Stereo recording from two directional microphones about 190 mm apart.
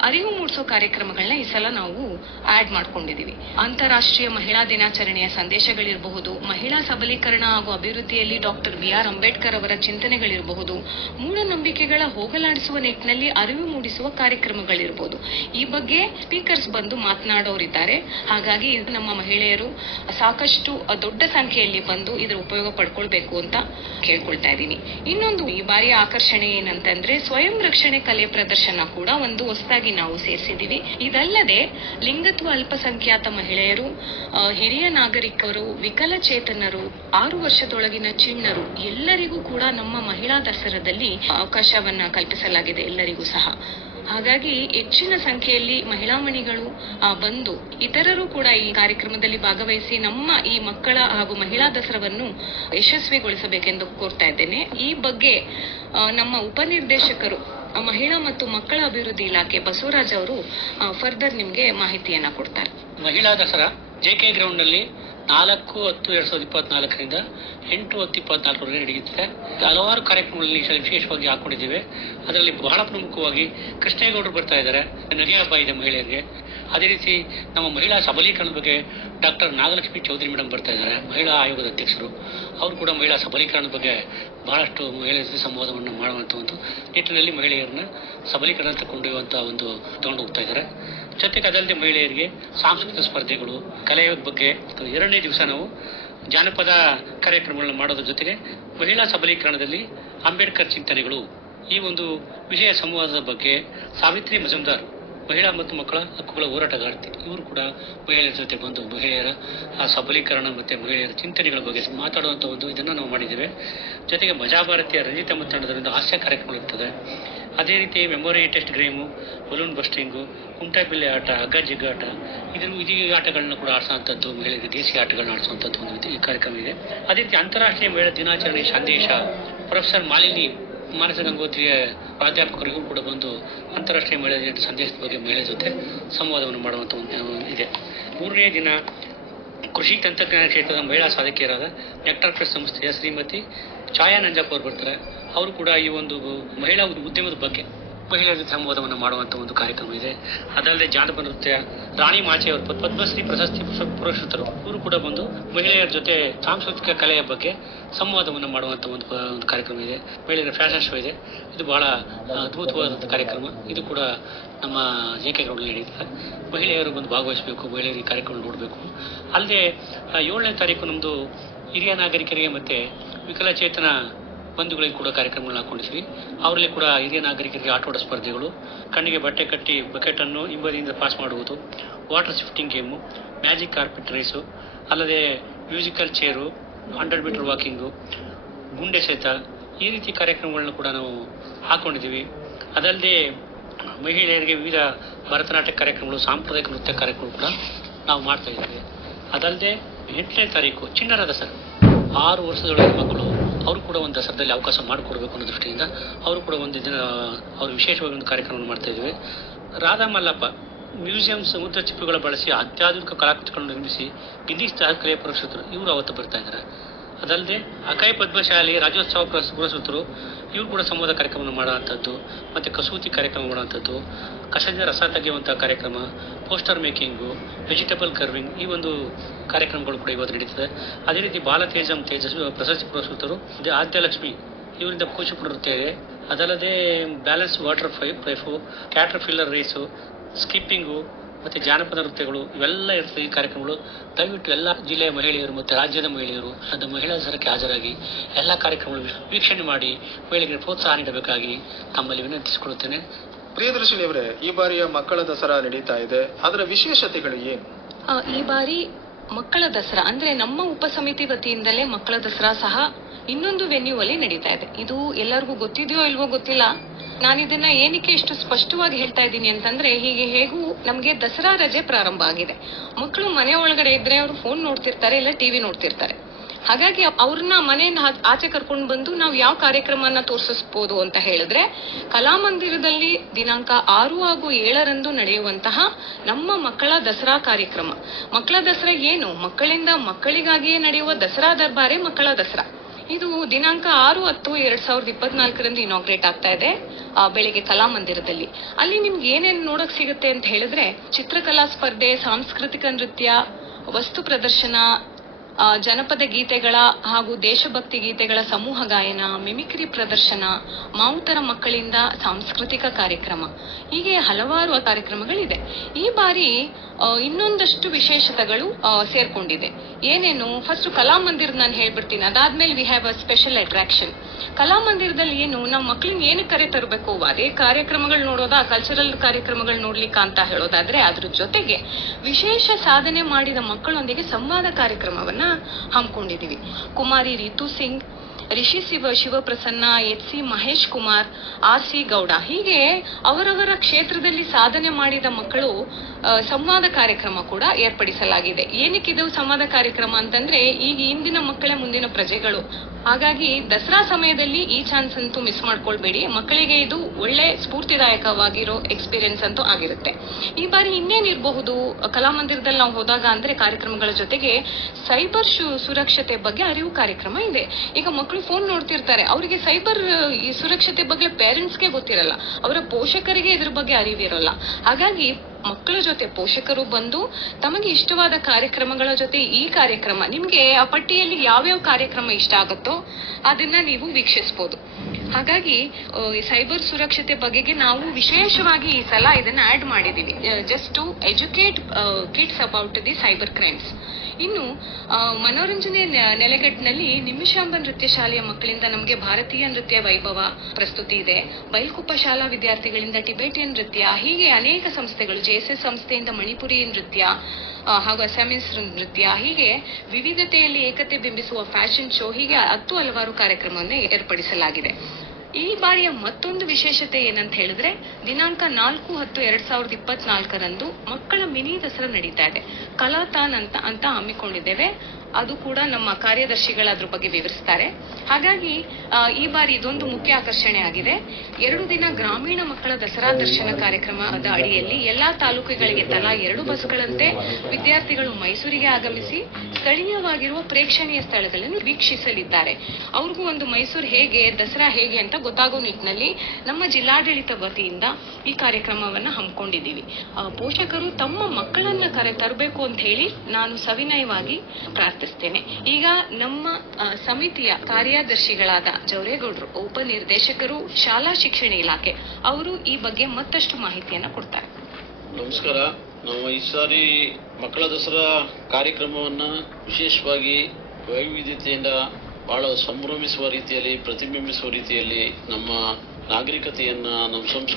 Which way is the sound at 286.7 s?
30° right (ahead or behind).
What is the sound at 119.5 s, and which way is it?
A man's voice, 30° right (ahead or behind).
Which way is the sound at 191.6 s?
25° right (ahead or behind).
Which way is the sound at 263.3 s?
30° right (ahead or behind).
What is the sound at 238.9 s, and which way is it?
A man's voice, 30° right (ahead or behind).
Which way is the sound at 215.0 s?
30° right (ahead or behind).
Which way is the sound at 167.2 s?
30° right (ahead or behind).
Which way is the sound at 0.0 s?
25° right (ahead or behind).